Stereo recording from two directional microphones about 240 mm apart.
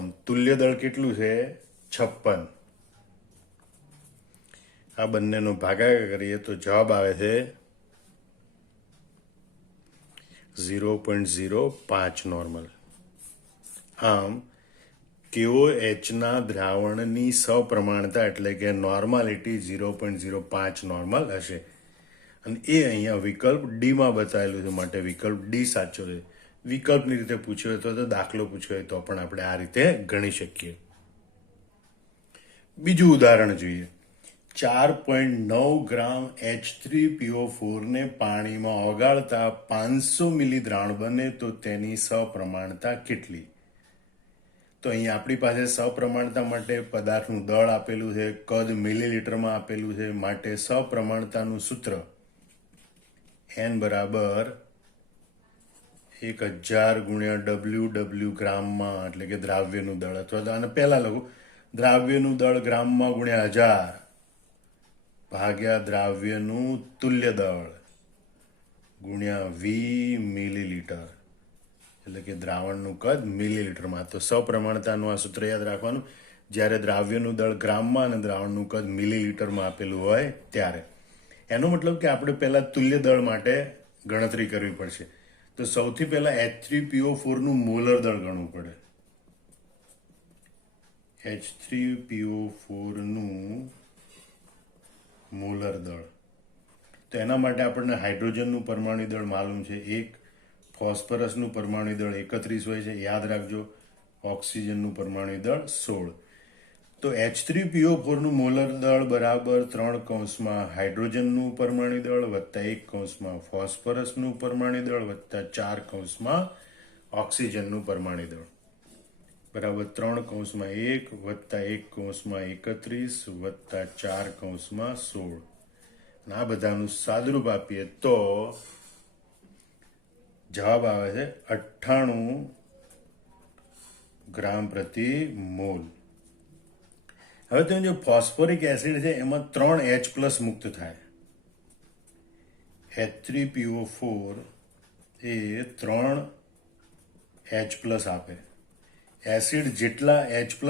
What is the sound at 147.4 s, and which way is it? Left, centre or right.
Speech, left.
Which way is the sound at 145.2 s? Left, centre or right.
Left.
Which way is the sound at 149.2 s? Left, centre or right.
Left.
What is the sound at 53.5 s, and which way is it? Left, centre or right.
Speech, left.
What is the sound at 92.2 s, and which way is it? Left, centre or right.
Speech, left.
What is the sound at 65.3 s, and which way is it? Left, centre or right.
A man's voice, left.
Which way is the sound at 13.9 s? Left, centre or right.
Left.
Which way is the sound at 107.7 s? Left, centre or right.
Left.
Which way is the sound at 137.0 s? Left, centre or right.
Left.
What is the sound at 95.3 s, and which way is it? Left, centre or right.
Speech, left.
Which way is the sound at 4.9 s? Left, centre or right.
Left.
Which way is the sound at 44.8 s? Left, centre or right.
Left.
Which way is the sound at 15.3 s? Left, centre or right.
Left.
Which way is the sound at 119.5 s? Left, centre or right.
Left.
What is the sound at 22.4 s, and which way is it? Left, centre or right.
Speech, left.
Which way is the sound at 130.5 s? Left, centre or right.
Left.